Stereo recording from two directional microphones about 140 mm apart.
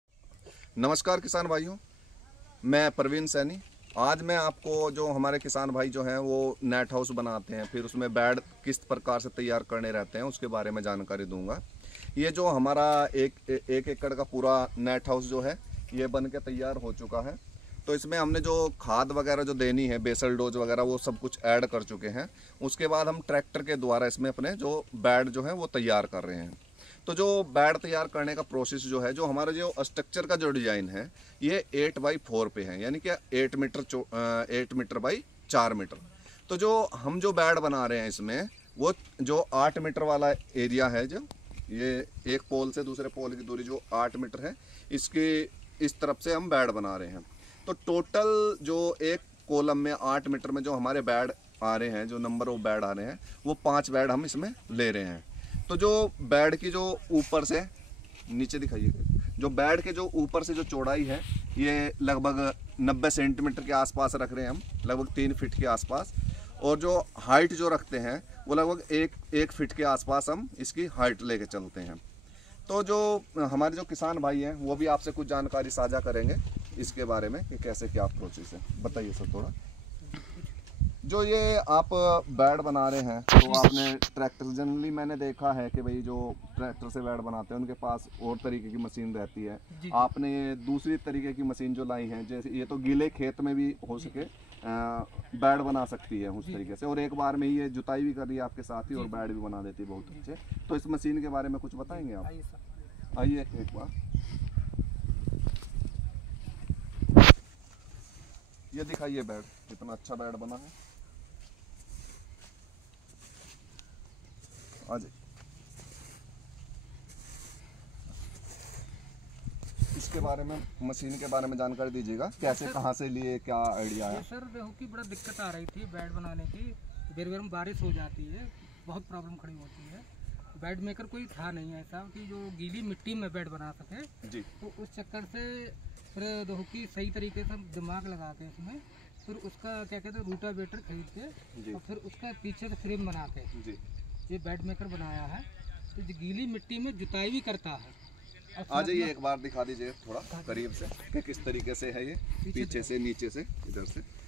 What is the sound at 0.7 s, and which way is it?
Speech, 5° right (ahead or behind).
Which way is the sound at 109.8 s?
25° right (ahead or behind).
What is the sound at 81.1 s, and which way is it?
Speech, 25° right (ahead or behind).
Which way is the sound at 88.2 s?
10° right (ahead or behind).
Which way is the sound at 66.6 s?
Centre (ahead or behind).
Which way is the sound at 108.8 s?
10° left (ahead or behind).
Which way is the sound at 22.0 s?
10° right (ahead or behind).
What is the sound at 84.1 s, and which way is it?
Speech, 25° right (ahead or behind).